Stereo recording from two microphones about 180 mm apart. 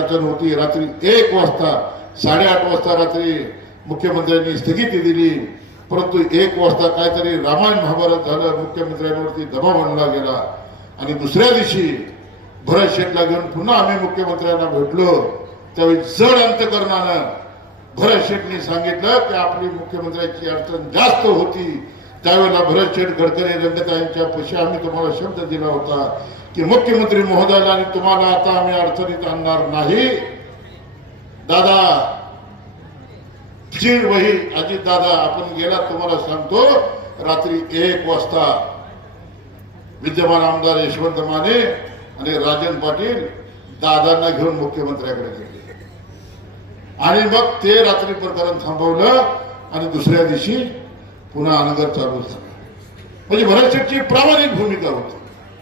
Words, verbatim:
होती रात्री एक वाजता साडेआठ वाजता रात्री मुख्यमंत्र्यांनी स्थगिती दिली, परंतु एक वाजता काहीतरी रामायण महाभारत झालं, मुख्यमंत्र्यांवरती दबाव आणला गेला आणि दुसऱ्या दिवशी भरत शेठला घेऊन पुन्हा आम्ही मुख्यमंत्र्यांना भेटलो. त्यावेळी जड अंतकरणानं भरत शेठनी सांगितलं की आपली मुख्यमंत्र्यांची अडचण जास्त होती. त्यावेळेला भरत शेठ गडकरी रंगताईंच्या पशी आम्ही तुम्हाला शब्द दिला होता की मुख्यमंत्री महोदयाला आणि तुम्हाला आता आम्ही अडचणीत आणणार नाही. दादा चिड वही अजित दादा आपण गेला, तुम्हाला सांगतो रात्री एक वाजता विद्यमान आमदार यशवंत माने आणि राजन पाटील दादांना घेऊन मुख्यमंत्र्याकडे गेले आणि मग ते रात्री प्रकरण थांबवलं आणि दुसऱ्या दिवशी पुन्हा अनगर चालू झाला. म्हणजे भरत शेठची प्रामाणिक भूमिका होती.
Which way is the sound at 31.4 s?
50° right (ahead or behind).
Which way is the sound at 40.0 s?
50° right (ahead or behind).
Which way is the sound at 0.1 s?
50° right (ahead or behind).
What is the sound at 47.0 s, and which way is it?
A man's voice, 55° right (ahead or behind).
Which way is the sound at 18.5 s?
50° right (ahead or behind).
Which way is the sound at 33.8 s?
55° right (ahead or behind).